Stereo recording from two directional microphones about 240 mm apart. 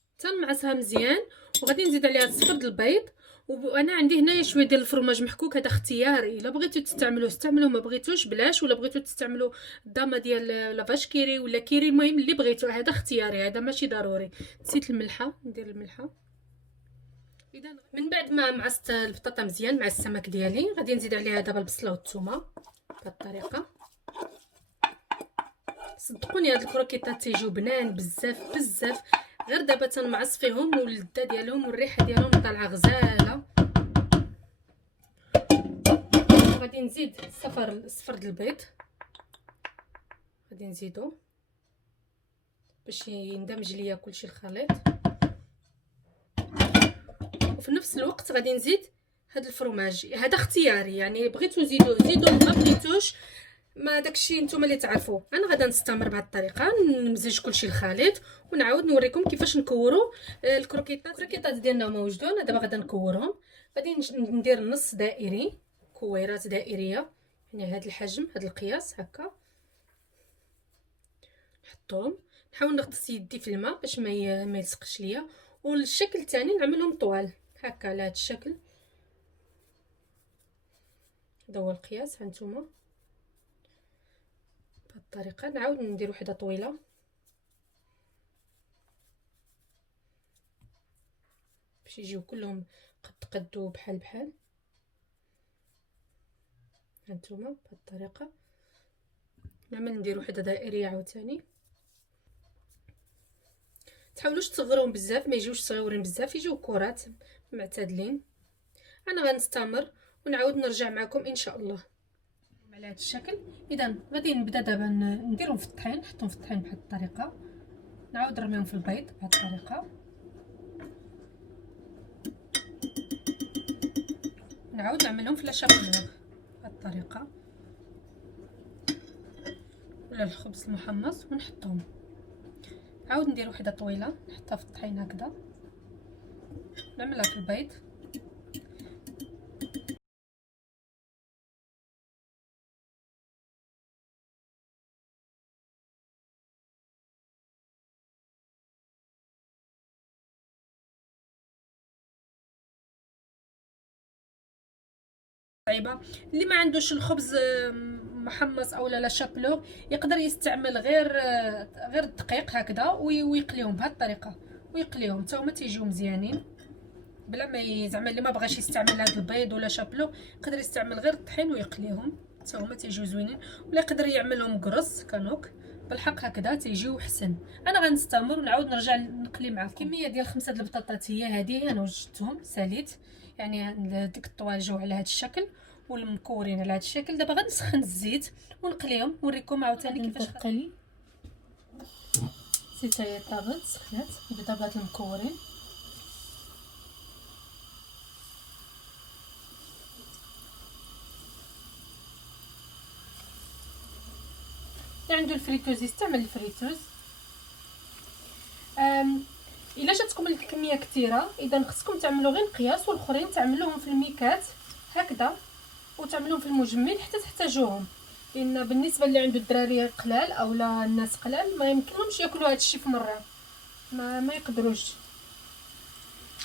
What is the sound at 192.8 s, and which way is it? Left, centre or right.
A woman's voice, left.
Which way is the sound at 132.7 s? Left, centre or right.
Right.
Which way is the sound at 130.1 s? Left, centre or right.
Right.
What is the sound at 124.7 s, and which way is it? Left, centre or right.
A woman's voice, right.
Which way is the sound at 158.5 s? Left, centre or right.
Right.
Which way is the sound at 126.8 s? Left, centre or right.
Right.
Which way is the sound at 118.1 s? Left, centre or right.
Right.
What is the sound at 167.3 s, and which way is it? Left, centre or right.
A woman's voice, right.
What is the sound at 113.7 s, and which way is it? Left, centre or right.
A woman's voice, right.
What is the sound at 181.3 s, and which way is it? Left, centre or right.
A woman's voice, right.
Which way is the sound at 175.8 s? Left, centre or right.
Right.